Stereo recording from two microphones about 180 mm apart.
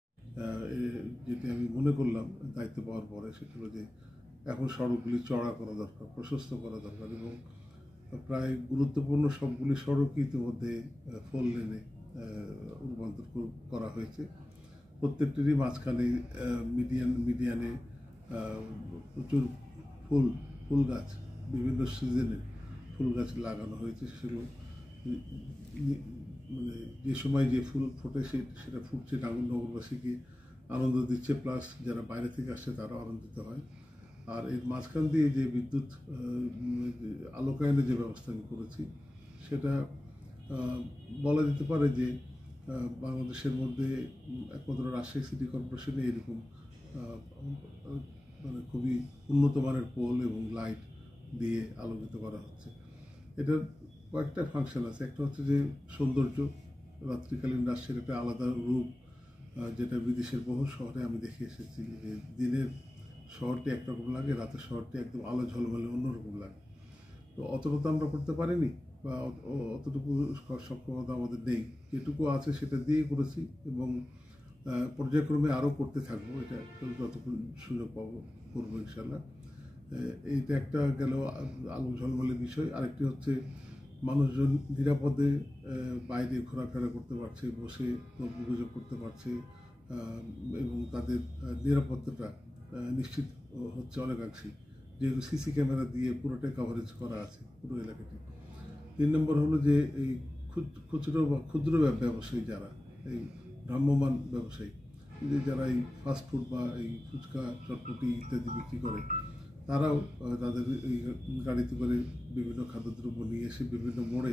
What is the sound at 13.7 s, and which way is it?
Speech, 5° right (ahead or behind).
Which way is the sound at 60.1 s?
5° right (ahead or behind).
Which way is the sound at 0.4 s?
5° right (ahead or behind).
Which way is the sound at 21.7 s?
5° right (ahead or behind).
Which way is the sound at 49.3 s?
5° right (ahead or behind).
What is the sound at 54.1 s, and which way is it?
Speech, 5° right (ahead or behind).